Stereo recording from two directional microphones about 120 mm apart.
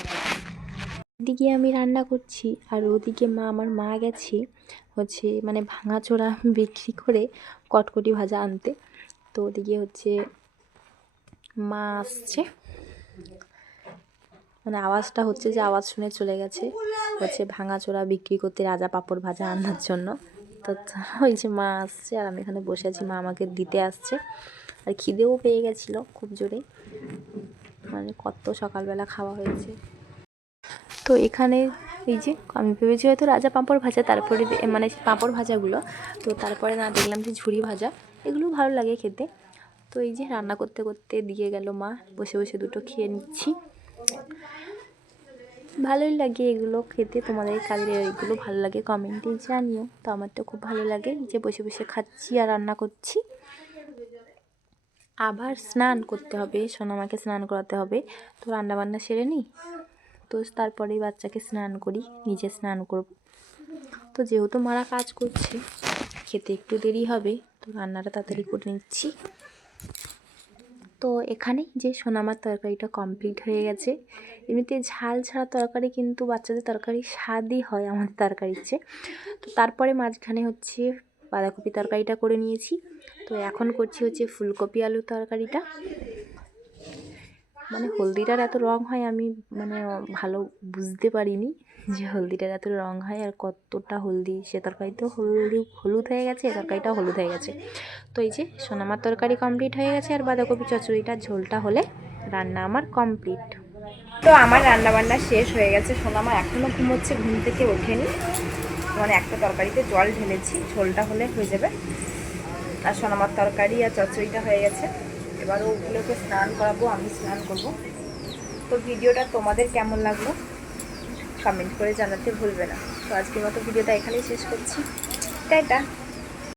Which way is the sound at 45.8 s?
5° right (ahead or behind).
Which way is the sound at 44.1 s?
5° right (ahead or behind).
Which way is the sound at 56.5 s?
5° right (ahead or behind).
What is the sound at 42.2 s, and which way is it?
A woman's voice, 10° right (ahead or behind).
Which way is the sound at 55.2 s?
Centre (ahead or behind).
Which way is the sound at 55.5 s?
20° right (ahead or behind).